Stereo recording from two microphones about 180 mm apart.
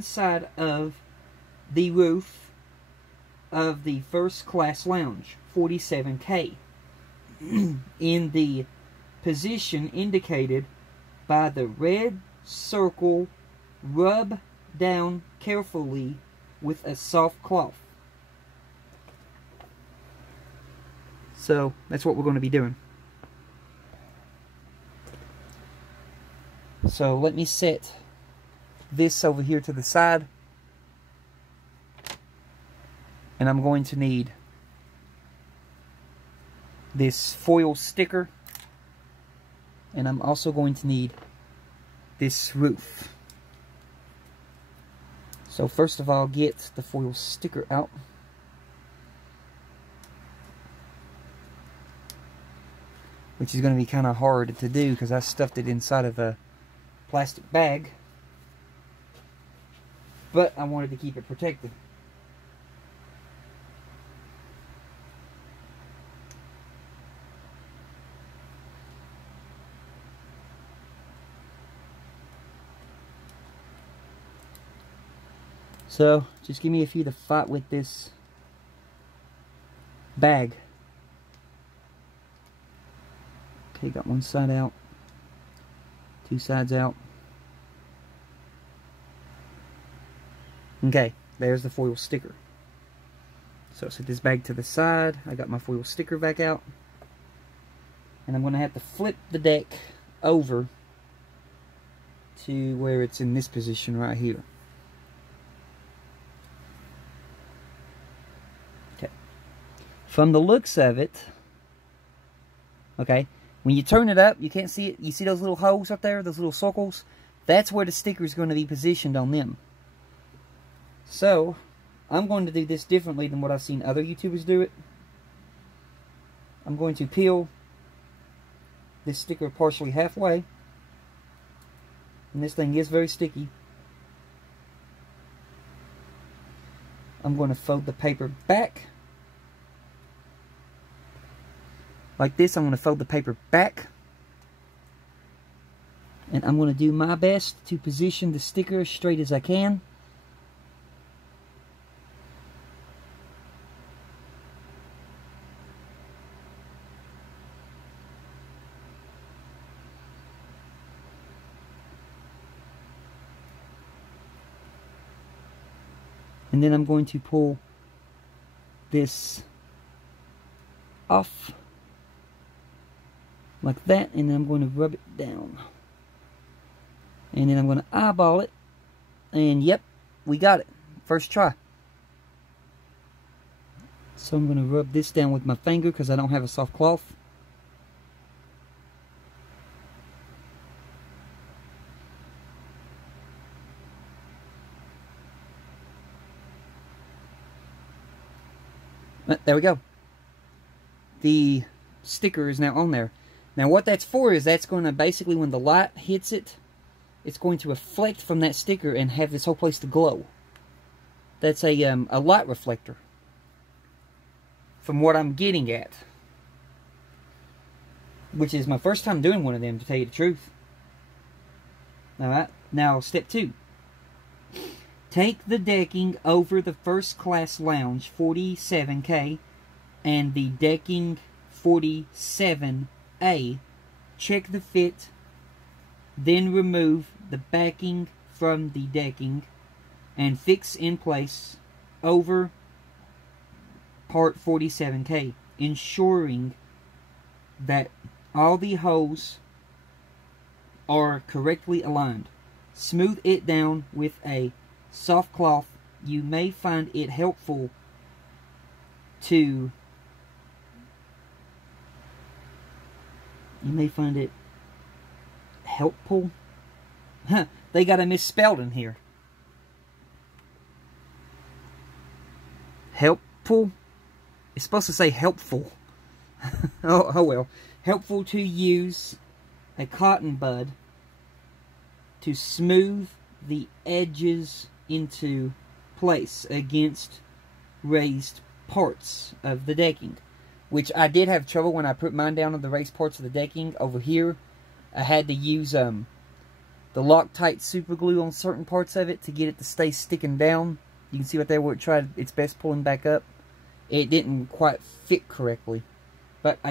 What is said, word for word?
side of the roof of the first class lounge, forty-seven K, in the position indicated by the red circle. Rub down carefully with a soft cloth. So that's what we're going to be doing. So let me set this over here to the side, and I'm going to need this foil sticker, and I'm also going to need this roof. So first of all, get the foil sticker out. Which is going to be kind of hard to do because I stuffed it inside of a plastic bag. But I wanted to keep it protected. So, just give me a few to fight with this bag. Okay, got one side out, two sides out. Okay, there's the foil sticker. So set this bag to the side. I got my foil sticker back out. And I'm going to have to flip the deck over to where it's in this position right here. From the looks of it, okay, when you turn it up, you can't see it. You see those little holes up there, those little circles? That's where the sticker is going to be positioned on them. So, I'm going to do this differently than what I've seen other YouTubers do it. I'm going to peel this sticker partially halfway. And this thing is very sticky. I'm going to fold the paper back. Like this, I'm going to fold the paper back. And I'm going to do my best to position the sticker as straight as I can. And then I'm going to pull this off like that, and then I'm going to rub it down. And then I'm going to eyeball it, and yep, we got it. First try. So I'm going to rub this down with my finger because I don't have a soft cloth. There we go. The sticker is now on there. Now what that's for is that's going to basically, when the light hits it, it's going to reflect from that sticker and have this whole place to glow. That's a, um, a light reflector. From what I'm getting at. Which is my first time doing one of them, to tell you the truth. Alright, now step two. Take the decking over the first class lounge forty-seven K and the decking forty-seven A. Check the fit. Then remove the backing from the decking and fix in place over part forty-seven K, ensuring that all the holes are correctly aligned. Smooth it down with a soft cloth. You may find it helpful to you may find it helpful huh, they got a misspelled in here. Helpful, it's supposed to say helpful. oh, oh well helpful to use a cotton bud to smooth the edges into place against raised parts of the decking, which I did have trouble when I put mine down on the raised parts of the decking over here. I had to use um, the Loctite super glue on certain parts of it to get it to stay sticking down. You can see right there where it tried its best pulling back up. It didn't quite fit correctly, but I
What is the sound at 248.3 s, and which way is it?
Speech, 35° left (ahead or behind).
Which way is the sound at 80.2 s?
25° left (ahead or behind).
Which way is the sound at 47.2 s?
25° left (ahead or behind).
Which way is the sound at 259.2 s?
35° left (ahead or behind).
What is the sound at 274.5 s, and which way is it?
A man's voice, 15° left (ahead or behind).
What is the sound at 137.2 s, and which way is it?
Speech, 20° left (ahead or behind).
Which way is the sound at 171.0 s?
35° left (ahead or behind).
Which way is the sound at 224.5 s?
40° left (ahead or behind).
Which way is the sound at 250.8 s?
40° left (ahead or behind).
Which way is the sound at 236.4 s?
40° left (ahead or behind).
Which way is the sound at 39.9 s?
20° left (ahead or behind).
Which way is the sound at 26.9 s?
25° left (ahead or behind).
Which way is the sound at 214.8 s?
5° left (ahead or behind).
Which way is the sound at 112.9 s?
40° left (ahead or behind).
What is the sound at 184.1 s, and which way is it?
Speech, 35° left (ahead or behind).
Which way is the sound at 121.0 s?
25° left (ahead or behind).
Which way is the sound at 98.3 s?
25° left (ahead or behind).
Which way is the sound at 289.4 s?
30° left (ahead or behind).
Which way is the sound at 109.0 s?
30° left (ahead or behind).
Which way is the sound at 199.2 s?
25° left (ahead or behind).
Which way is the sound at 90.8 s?
15° left (ahead or behind).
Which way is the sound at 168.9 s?
35° left (ahead or behind).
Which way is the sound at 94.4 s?
20° left (ahead or behind).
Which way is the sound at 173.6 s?
30° left (ahead or behind).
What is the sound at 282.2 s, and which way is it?
Speech, 30° left (ahead or behind).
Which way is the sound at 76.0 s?
30° left (ahead or behind).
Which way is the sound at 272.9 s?
15° left (ahead or behind).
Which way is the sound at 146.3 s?
25° left (ahead or behind).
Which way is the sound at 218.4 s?
25° left (ahead or behind).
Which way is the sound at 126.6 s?
20° left (ahead or behind).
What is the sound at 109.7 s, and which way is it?
Speech, 45° left (ahead or behind).